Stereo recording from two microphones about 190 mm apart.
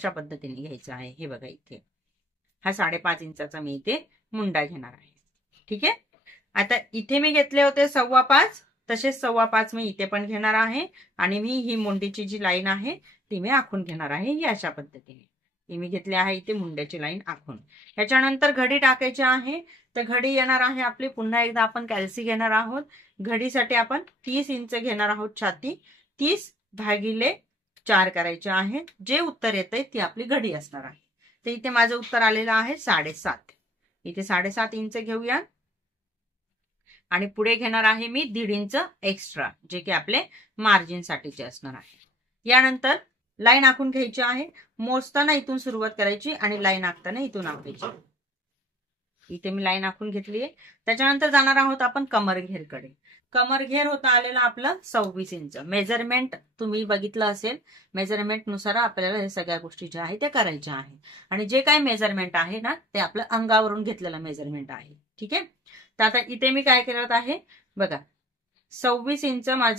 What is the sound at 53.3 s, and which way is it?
Speech, 30° right (ahead or behind).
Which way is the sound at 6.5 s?
Centre (ahead or behind).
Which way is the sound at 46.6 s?
15° right (ahead or behind).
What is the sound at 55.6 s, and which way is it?
A woman's voice, 5° right (ahead or behind).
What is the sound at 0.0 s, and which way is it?
Speech, 5° right (ahead or behind).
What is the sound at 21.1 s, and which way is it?
Speech, 10° left (ahead or behind).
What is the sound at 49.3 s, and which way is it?
A woman's voice, 10° right (ahead or behind).